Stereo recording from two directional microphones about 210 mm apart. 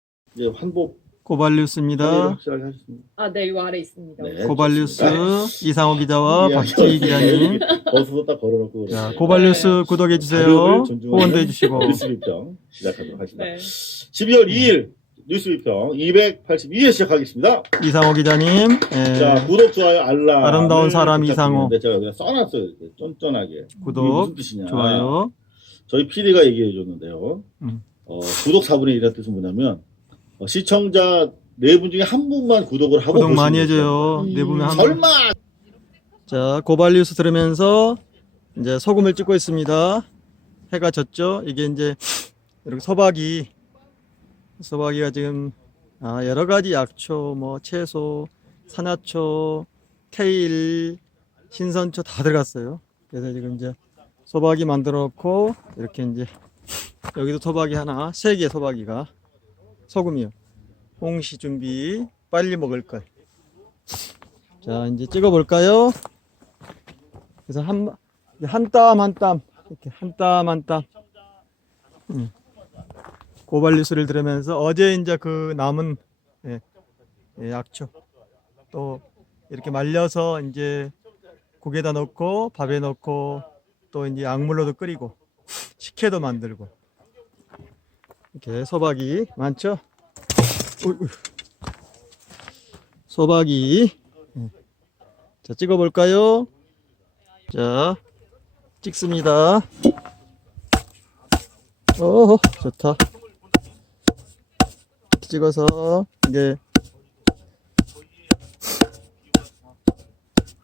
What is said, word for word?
예, 환복. 코발뉴스입니다. 확실하게 하셨습니다. 아, 네, 이 아래 있습니다. 네, 코발뉴스 이상호 기자와 네, 박지희 기자님. 벗어서 딱 걸어놓고. 자, 코발뉴스 네. 구독해 주세요. 후원도 해주시고. 뉴스 비평 시작하도록 하겠습니다. 네. 십이월 이일 뉴스 비평 이백팔십이 회 시작하겠습니다. 이상호 기자님. 예. 자, 구독, 좋아요, 알람. 아름다운 사람 이상호. 제가 여기다 써놨어요. 쫀쫀하게. 구독, 무슨 뜻이냐. 좋아요. 저희 피디가 얘기해 줬는데요. 음. 어, 구독 사분의 일이라는 뜻은 뭐냐면 어, 시청자 네 분 중에 한 분만 구독을 하고 구독 많이 해줘요. 음, 네 분에 한 설마. 분. 자, 고발뉴스 들으면서 이제 소금을 찍고 있습니다. 해가 졌죠. 이게 이제 이렇게 소박이 소박이가 지금 아, 여러 가지 약초, 뭐 채소, 산화초, 케일, 신선초 다 들어갔어요. 그래서 지금 이제 소박이 만들어 놓고 이렇게 이제 여기도 소박이 하나, 세 개 소박이가 소금이요. 홍시 준비 빨리 먹을 걸. 자, 이제 찍어 볼까요? 그래서 한 한 땀 한 땀 이렇게 한 땀 한 땀. 음. 고발뉴스를 들으면서 어제 이제 그 남은 예, 예, 약초 또 이렇게 말려서 이제 국에다 넣고 밥에 넣고 또 이제 약물로도 끓이고 식혜도 만들고 이렇게 소박이 많죠? 어이구. 소박이. 자, 찍어 볼까요? 자, 찍습니다. 오, 좋다. 찍어서 이제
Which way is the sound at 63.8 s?
20° left (ahead or behind).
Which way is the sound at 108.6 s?
15° right (ahead or behind).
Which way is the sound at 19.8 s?
50° right (ahead or behind).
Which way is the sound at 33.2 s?
5° left (ahead or behind).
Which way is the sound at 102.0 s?
25° right (ahead or behind).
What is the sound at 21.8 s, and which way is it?
A woman's voice, 35° right (ahead or behind).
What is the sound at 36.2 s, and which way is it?
Speech, centre (ahead or behind).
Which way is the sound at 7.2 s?
30° right (ahead or behind).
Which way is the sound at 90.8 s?
5° right (ahead or behind).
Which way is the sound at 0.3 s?
30° right (ahead or behind).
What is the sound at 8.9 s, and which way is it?
A man's voice, 10° left (ahead or behind).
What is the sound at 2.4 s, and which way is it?
A woman's voice, 40° right (ahead or behind).